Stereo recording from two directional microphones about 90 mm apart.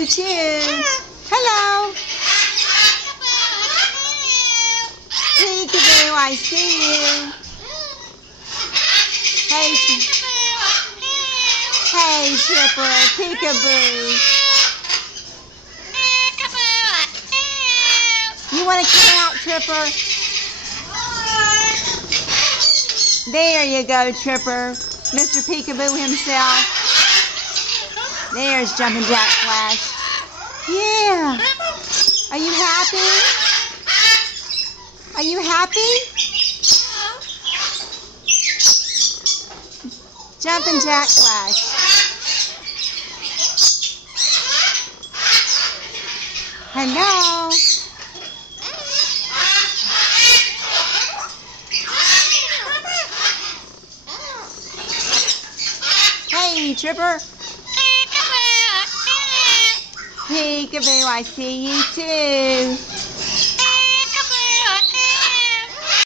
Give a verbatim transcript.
Cheers! Hello! Peekaboo, I see you. Hey, hey, Chipper, peekaboo. You want to come out, Tripper? There you go, Tripper. Mister Peekaboo himself. There's Jumpin' Jack Flash. Yeah. Are you happy? Are you happy? Jumpin' Jack Flash. Hello. Hey, Tripper. Peekaboo, I see you too.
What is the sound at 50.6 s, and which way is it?
Rodents, 45° left (ahead or behind).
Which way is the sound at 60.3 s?
10° left (ahead or behind).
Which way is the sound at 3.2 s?
45° left (ahead or behind).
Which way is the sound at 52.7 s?
30° left (ahead or behind).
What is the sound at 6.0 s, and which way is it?
Speech, 10° left (ahead or behind).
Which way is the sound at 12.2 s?
30° left (ahead or behind).